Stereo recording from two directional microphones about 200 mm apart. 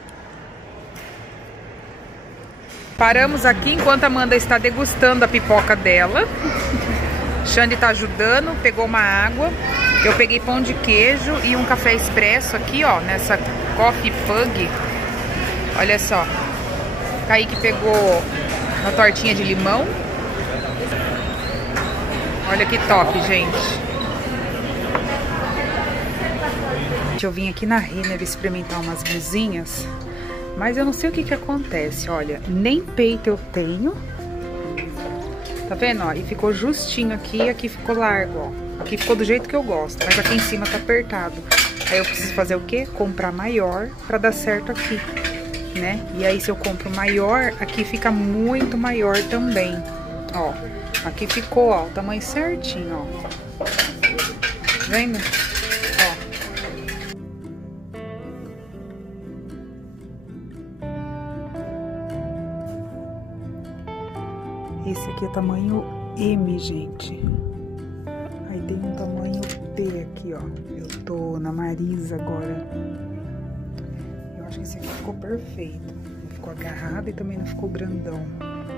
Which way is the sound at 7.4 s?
5° left (ahead or behind).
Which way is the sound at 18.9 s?
5° left (ahead or behind).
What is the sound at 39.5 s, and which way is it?
Speech, centre (ahead or behind).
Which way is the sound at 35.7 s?
5° left (ahead or behind).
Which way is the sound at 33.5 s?
20° left (ahead or behind).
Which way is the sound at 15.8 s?
5° left (ahead or behind).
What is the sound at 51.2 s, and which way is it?
Speech, centre (ahead or behind).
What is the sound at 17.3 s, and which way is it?
A woman's voice, 5° left (ahead or behind).